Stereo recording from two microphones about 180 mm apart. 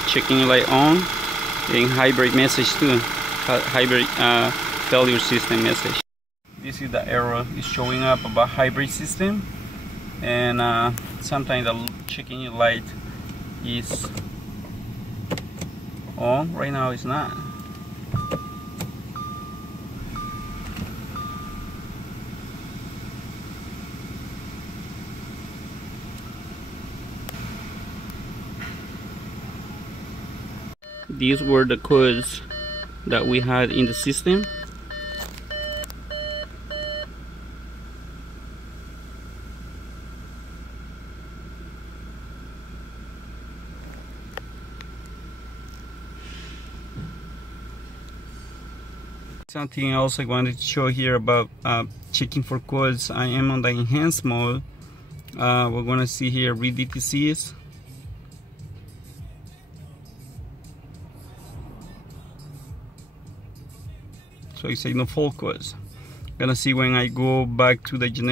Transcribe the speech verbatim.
checking light on, getting hybrid message too, hybrid uh, failure system message. This is the error is showing up about hybrid system, and uh, sometimes the checking light is on. Right now it's not. These were the codes that we had in the system. Something else I wanted to show here about uh, checking for codes. I am on the enhanced mode. Uh, we're going to see here read D T Cs. So it's a no fault codes. Gonna see when I go back to the generic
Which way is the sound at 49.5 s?
10° left (ahead or behind).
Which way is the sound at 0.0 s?
Centre (ahead or behind).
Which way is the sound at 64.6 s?
20° left (ahead or behind).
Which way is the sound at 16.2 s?
Centre (ahead or behind).